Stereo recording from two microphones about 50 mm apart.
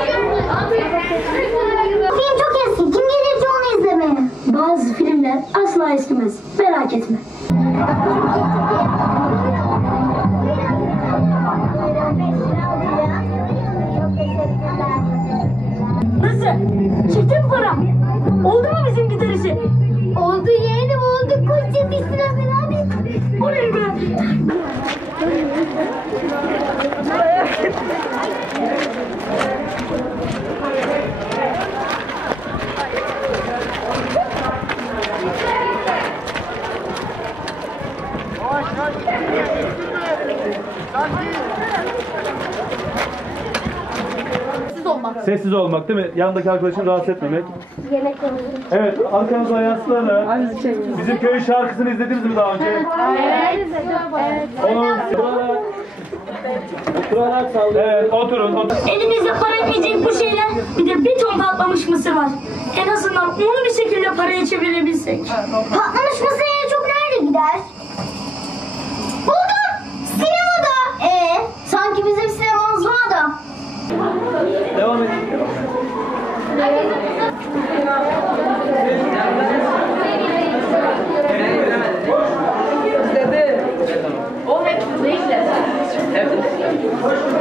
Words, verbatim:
Film çok eski. Kim gelir ki onu izlemeye? Bazı filmler asla eskimez. Merak etme. Nasıl? Çıktı mı para? Oldu mu bizim gitarışı? Oldu yeğenim oldu. Koş yetiştir hemen hadi. Oley be! Sessiz olmak. Sessiz olmak değil mi? Yanındaki arkadaşını rahatsız etmemek. Yemek konusunda. Evet, arkanızda yaslanın. Bizim köyün şarkısını izlediniz mi daha önce? Evet. Evet. Onu oturarak, oturarak sallıyor. Evet, oturun, oturun. Elimizde para etmeyecek bu şeyler. Bir de bir ton patlamış mısır var. En azından onu bir şekilde paraya çevirebilsek. Patlamış mısır en çok nerede gider? Buldum! Sinemada! Ee, sanki bizim sinemamız var da. Devam edin. O hep ne işler?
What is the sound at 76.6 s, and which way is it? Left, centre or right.
Chatter, centre.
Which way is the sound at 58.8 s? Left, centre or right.
Right.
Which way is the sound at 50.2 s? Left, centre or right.
Right.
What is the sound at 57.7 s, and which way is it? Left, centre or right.
A man's voice, right.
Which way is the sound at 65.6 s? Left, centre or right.
Right.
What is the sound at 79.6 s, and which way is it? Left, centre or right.
Chatter, centre.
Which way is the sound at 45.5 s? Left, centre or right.
Right.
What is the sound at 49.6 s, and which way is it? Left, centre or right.
A man's voice, left.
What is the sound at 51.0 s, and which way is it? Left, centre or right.
A man's voice, left.